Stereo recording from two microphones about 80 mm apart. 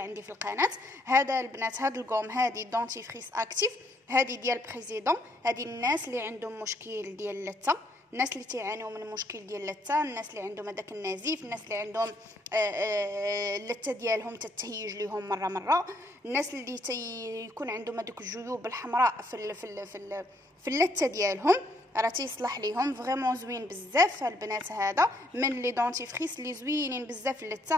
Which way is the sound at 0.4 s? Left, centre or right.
Right.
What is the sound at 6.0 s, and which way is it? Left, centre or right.
A woman's voice, right.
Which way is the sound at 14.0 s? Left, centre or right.
Right.